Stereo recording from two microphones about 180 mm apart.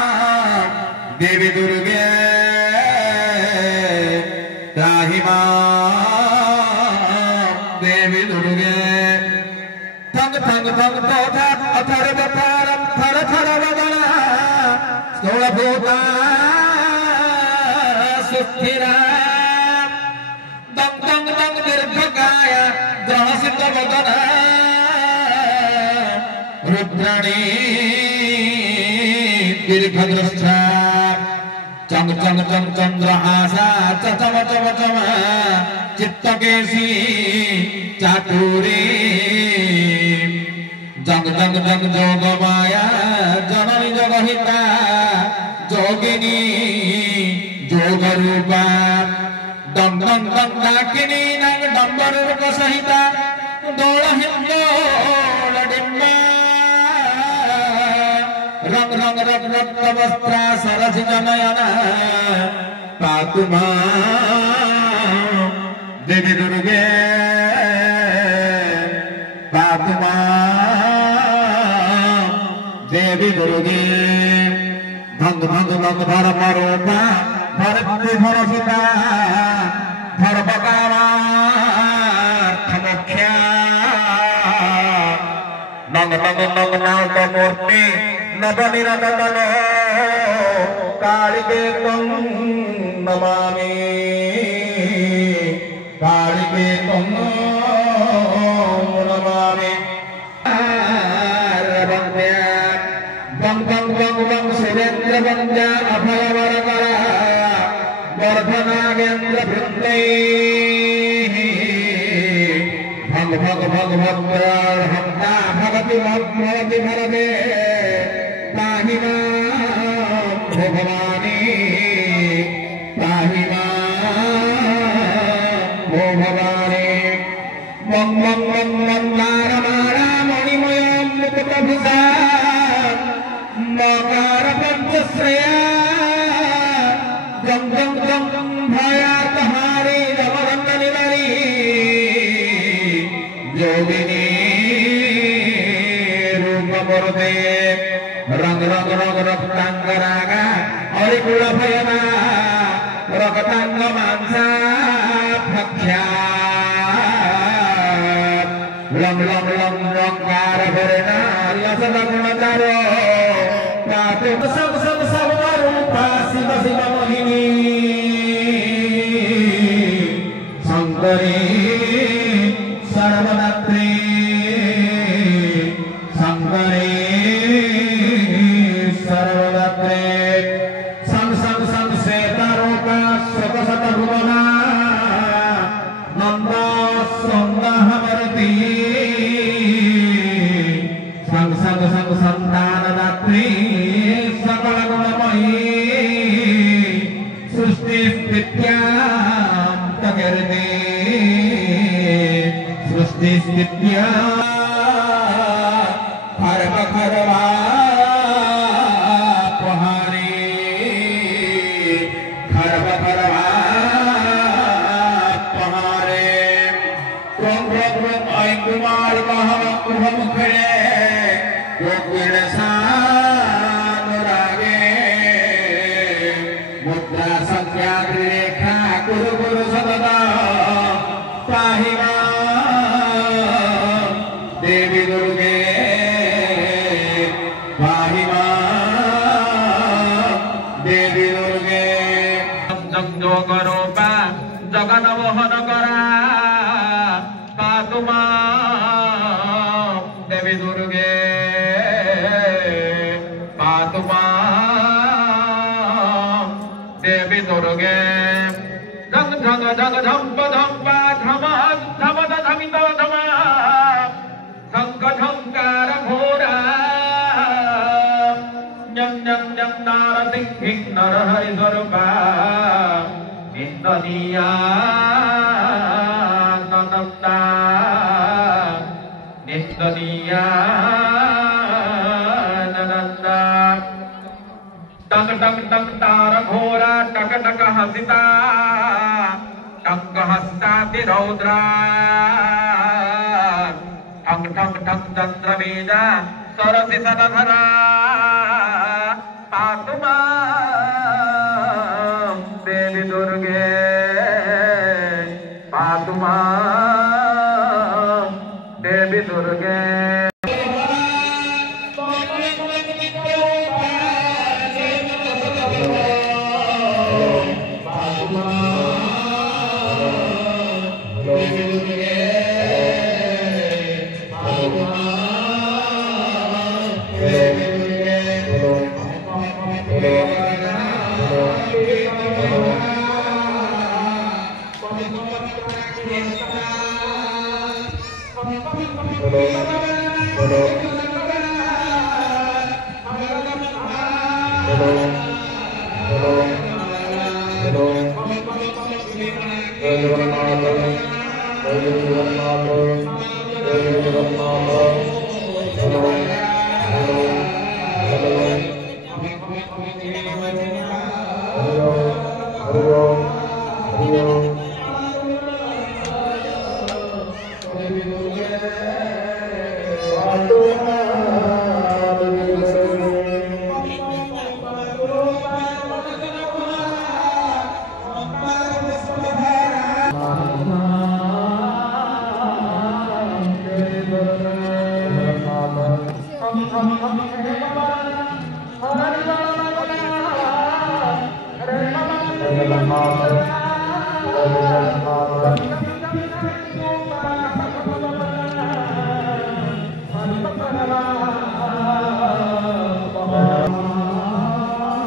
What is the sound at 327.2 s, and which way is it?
Music, 65° right (ahead or behind).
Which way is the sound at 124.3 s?
65° right (ahead or behind).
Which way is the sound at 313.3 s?
60° right (ahead or behind).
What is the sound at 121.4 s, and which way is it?
Music, 65° right (ahead or behind).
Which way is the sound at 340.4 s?
45° right (ahead or behind).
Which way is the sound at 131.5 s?
65° right (ahead or behind).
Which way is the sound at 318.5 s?
55° right (ahead or behind).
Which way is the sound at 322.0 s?
55° right (ahead or behind).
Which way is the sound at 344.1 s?
65° right (ahead or behind).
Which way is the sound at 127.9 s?
65° right (ahead or behind).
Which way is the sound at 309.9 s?
10° right (ahead or behind).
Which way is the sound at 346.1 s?
70° right (ahead or behind).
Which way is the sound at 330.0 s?
75° right (ahead or behind).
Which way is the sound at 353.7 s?
70° right (ahead or behind).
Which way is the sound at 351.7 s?
65° right (ahead or behind).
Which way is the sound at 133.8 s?
65° right (ahead or behind).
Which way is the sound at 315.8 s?
60° right (ahead or behind).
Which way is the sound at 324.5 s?
55° right (ahead or behind).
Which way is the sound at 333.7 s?
75° right (ahead or behind).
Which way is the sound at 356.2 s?
55° right (ahead or behind).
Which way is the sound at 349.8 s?
70° right (ahead or behind).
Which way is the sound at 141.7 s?
65° right (ahead or behind).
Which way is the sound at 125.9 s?
65° right (ahead or behind).